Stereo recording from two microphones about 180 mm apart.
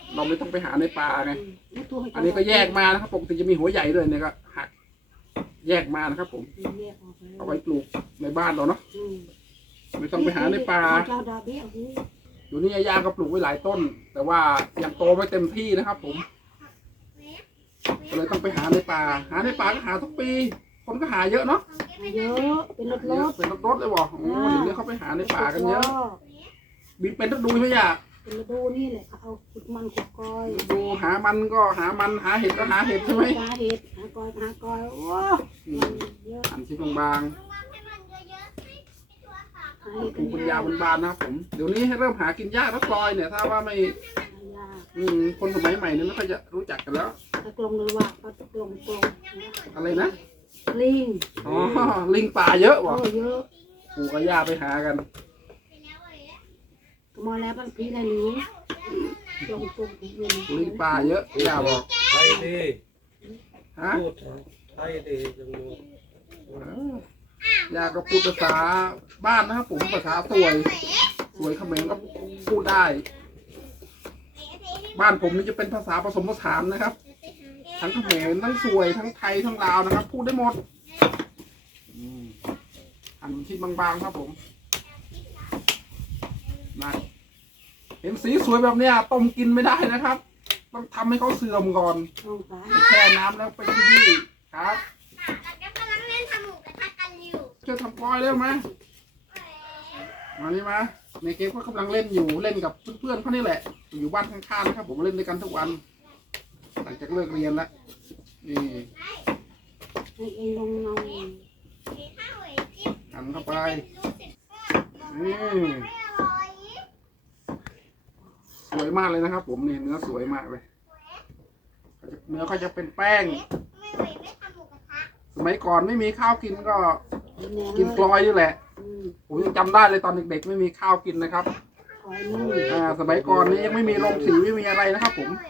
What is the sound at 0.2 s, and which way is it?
Speech, 5° right (ahead or behind).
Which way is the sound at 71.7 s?
15° right (ahead or behind).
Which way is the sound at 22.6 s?
10° right (ahead or behind).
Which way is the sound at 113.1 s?
10° right (ahead or behind).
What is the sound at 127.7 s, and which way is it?
Speech, 10° right (ahead or behind).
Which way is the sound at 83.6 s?
10° right (ahead or behind).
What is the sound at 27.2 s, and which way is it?
Speech, 15° right (ahead or behind).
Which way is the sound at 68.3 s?
5° right (ahead or behind).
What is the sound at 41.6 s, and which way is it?
Speech, 10° right (ahead or behind).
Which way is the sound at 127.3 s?
25° right (ahead or behind).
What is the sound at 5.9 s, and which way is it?
Speech, 5° right (ahead or behind).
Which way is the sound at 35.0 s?
25° right (ahead or behind).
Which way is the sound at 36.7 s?
5° right (ahead or behind).